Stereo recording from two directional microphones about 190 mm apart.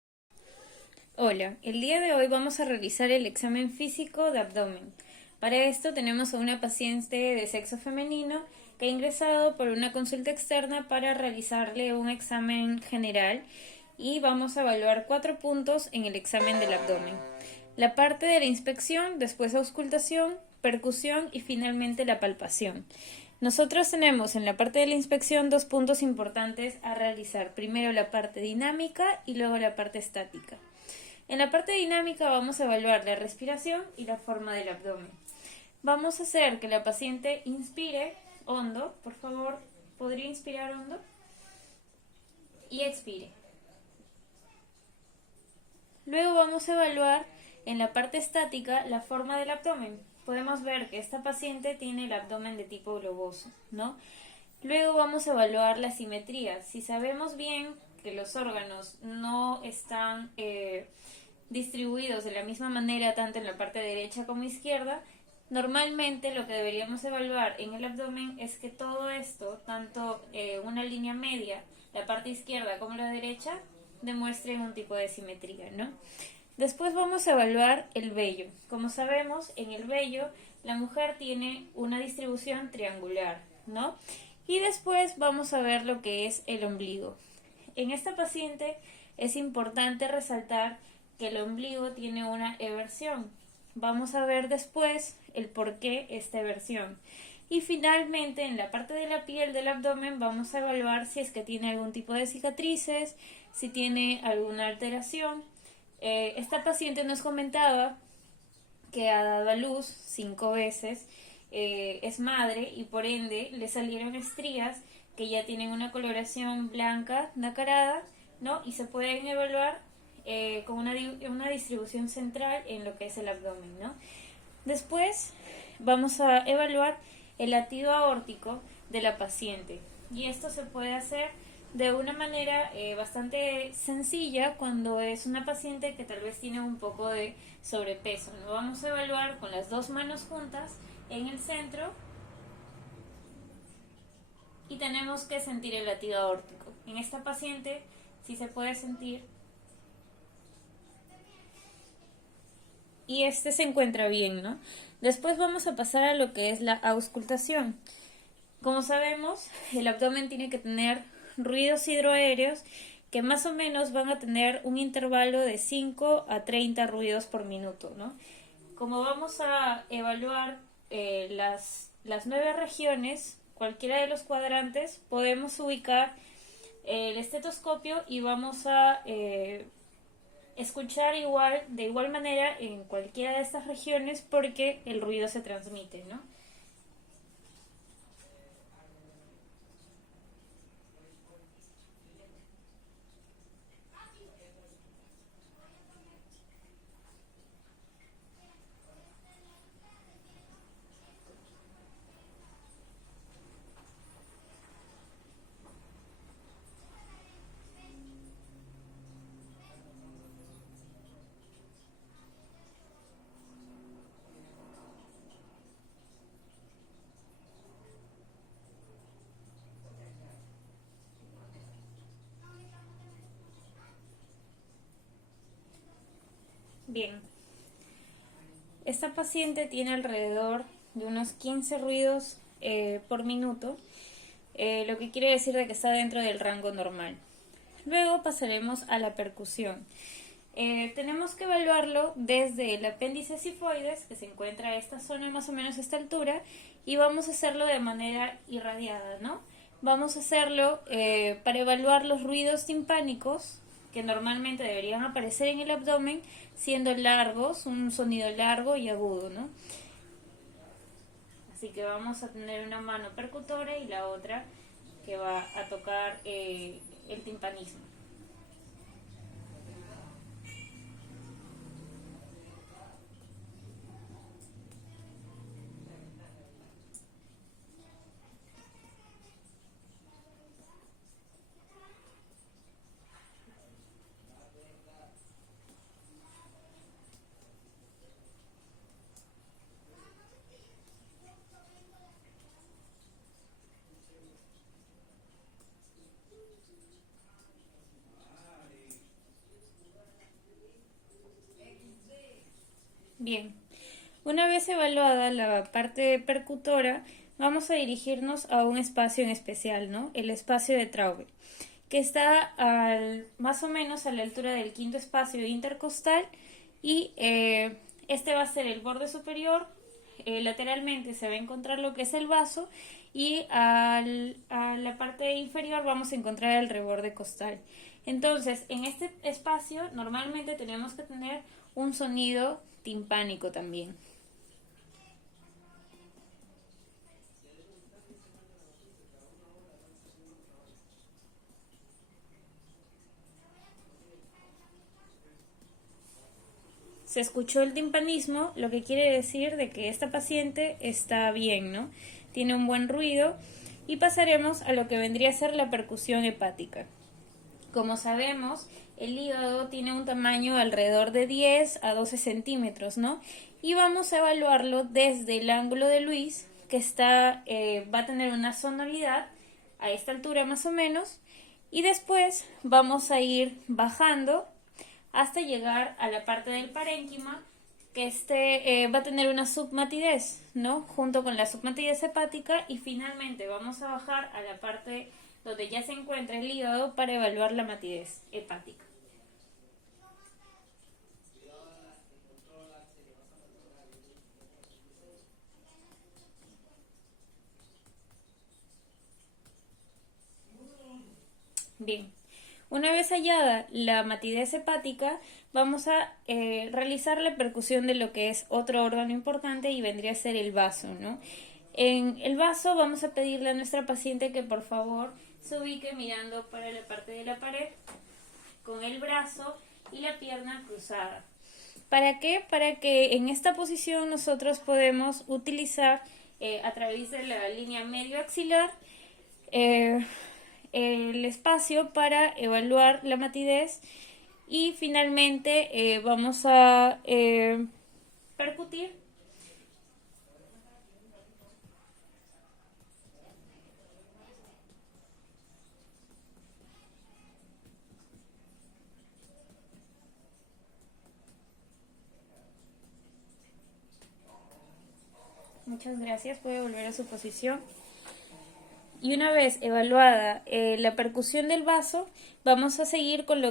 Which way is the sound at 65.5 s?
40° left (ahead or behind).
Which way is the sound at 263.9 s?
35° left (ahead or behind).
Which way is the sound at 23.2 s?
30° left (ahead or behind).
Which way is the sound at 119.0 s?
30° left (ahead or behind).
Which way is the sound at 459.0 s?
25° left (ahead or behind).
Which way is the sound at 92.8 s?
30° left (ahead or behind).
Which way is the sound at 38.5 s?
40° left (ahead or behind).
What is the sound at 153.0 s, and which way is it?
A woman's voice, 35° left (ahead or behind).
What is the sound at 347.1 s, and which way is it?
A woman's voice, 35° left (ahead or behind).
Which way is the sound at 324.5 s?
40° left (ahead or behind).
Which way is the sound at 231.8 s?
30° left (ahead or behind).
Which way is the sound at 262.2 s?
30° left (ahead or behind).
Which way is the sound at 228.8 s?
30° left (ahead or behind).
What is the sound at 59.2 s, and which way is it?
A woman's voice, 35° left (ahead or behind).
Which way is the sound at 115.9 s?
35° left (ahead or behind).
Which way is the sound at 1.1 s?
35° left (ahead or behind).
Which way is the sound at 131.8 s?
40° left (ahead or behind).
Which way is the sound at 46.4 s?
45° left (ahead or behind).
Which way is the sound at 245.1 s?
35° left (ahead or behind).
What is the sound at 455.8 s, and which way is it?
Speech, 45° left (ahead or behind).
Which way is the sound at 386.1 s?
40° left (ahead or behind).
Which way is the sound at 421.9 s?
45° left (ahead or behind).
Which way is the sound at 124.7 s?
35° left (ahead or behind).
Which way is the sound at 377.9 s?
40° left (ahead or behind).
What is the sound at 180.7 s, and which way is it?
Speech, 35° left (ahead or behind).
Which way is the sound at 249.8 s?
40° left (ahead or behind).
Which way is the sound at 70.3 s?
30° left (ahead or behind).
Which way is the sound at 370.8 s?
45° left (ahead or behind).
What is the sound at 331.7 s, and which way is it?
A woman's voice, 40° left (ahead or behind).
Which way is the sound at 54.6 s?
40° left (ahead or behind).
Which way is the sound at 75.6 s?
40° left (ahead or behind).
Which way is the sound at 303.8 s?
30° left (ahead or behind).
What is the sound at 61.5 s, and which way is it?
A woman's voice, 35° left (ahead or behind).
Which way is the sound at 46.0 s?
40° left (ahead or behind).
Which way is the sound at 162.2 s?
35° left (ahead or behind).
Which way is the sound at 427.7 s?
40° left (ahead or behind).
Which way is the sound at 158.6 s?
35° left (ahead or behind).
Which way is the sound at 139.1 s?
30° left (ahead or behind).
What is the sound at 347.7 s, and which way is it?
A woman's voice, 35° left (ahead or behind).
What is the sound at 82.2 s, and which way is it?
Speech, 35° left (ahead or behind).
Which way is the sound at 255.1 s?
40° left (ahead or behind).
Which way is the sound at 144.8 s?
30° left (ahead or behind).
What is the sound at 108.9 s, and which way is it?
A woman's voice, 40° left (ahead or behind).